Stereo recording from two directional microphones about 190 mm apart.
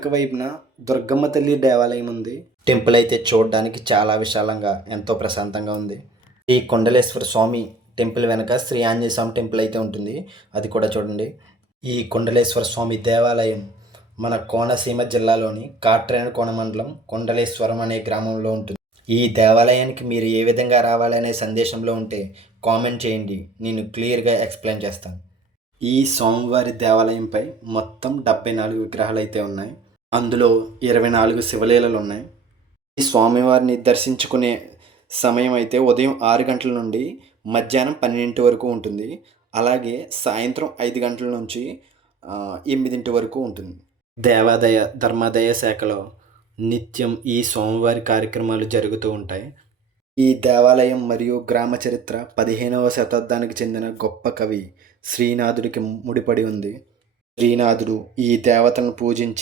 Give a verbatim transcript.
వైపున దుర్గమ్మ తల్లి దేవాలయం ఉంది. టెంపుల్ అయితే చూడడానికి చాలా విశాలంగా ఎంతో ప్రశాంతంగా ఉంది. ఈ కొండలేశ్వర స్వామి టెంపుల్ వెనక శ్రీ ఆంజనేయ స్వామి టెంపుల్ అయితే ఉంటుంది, అది కూడా చూడండి. ఈ కొండలేశ్వర స్వామి దేవాలయం మన కోనసీమ జిల్లాలోని కాట్రేనికోన మండలం కొండలేశ్వరం అనే గ్రామంలో ఉంటుంది. ఈ దేవాలయానికి మీరు ఏ విధంగా రావాలనే సందేశంలో ఉంటే కామెంట్ చేయండి, నేను క్లియర్గా ఎక్స్ప్లెయిన్ చేస్తాను. ఈ స్వామివారి దేవాలయంపై మొత్తం డెబ్బై నాలుగు విగ్రహాలు అయితే ఉన్నాయి. అందులో ఇరవై నాలుగు శివలీలలు ఉన్నాయి. ఈ స్వామివారిని దర్శించుకునే సమయం అయితే ఉదయం ఆరు గంటల నుండి మధ్యాహ్నం పన్నెండింటి వరకు ఉంటుంది. అలాగే సాయంత్రం ఐదు గంటల నుంచి ఎనిమిదింటి వరకు ఉంటుంది. దేవాదాయ ధర్మాదాయ శాఖలో నిత్యం ఈ స్వామివారి కార్యక్రమాలు జరుగుతూ ఉంటాయి. ఈ దేవాలయం మరియు గ్రామ చరిత్ర పదిహేనవ శతాబ్దానికి చెందిన గొప్ప కవి శ్రీనాథుడికి ముడిపడి ఉంది. శ్రీనాథుడు ఈ దేవతను పూజించి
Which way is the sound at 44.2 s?
45° right (ahead or behind).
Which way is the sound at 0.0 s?
20° right (ahead or behind).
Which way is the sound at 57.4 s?
35° right (ahead or behind).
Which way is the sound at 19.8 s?
35° right (ahead or behind).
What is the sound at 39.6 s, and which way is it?
Speech, 35° right (ahead or behind).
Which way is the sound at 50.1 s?
30° right (ahead or behind).